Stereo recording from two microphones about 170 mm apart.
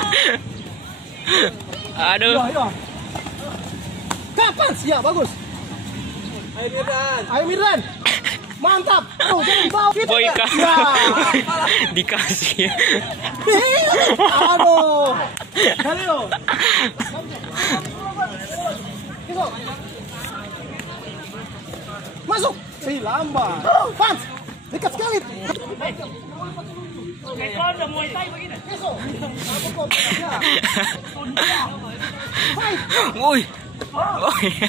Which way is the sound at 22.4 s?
20° right (ahead or behind).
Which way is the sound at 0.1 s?
10° right (ahead or behind).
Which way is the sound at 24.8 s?
20° right (ahead or behind).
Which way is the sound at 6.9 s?
25° right (ahead or behind).